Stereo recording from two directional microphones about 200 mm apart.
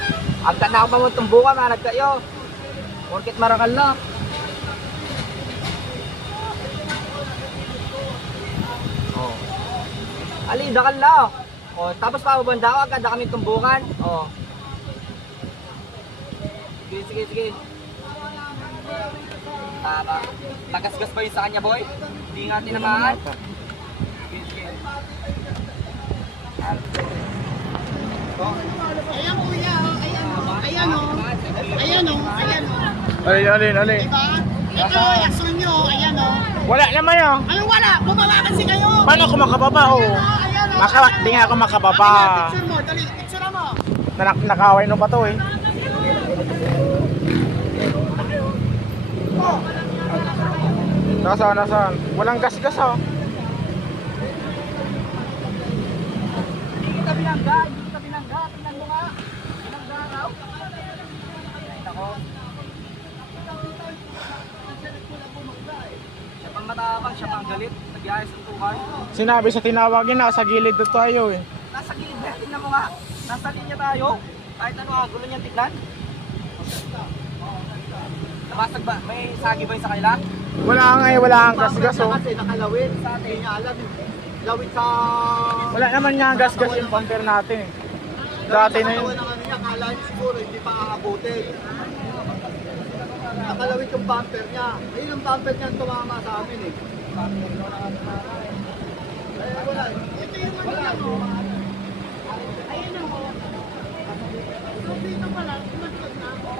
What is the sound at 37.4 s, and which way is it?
Speech, 40° right (ahead or behind).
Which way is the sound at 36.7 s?
25° left (ahead or behind).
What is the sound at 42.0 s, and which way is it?
Speech, 15° left (ahead or behind).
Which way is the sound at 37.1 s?
15° left (ahead or behind).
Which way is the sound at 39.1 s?
30° left (ahead or behind).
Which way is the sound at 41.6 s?
30° left (ahead or behind).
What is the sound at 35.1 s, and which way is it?
Vehicle, 45° right (ahead or behind).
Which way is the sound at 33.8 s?
15° left (ahead or behind).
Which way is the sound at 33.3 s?
Centre (ahead or behind).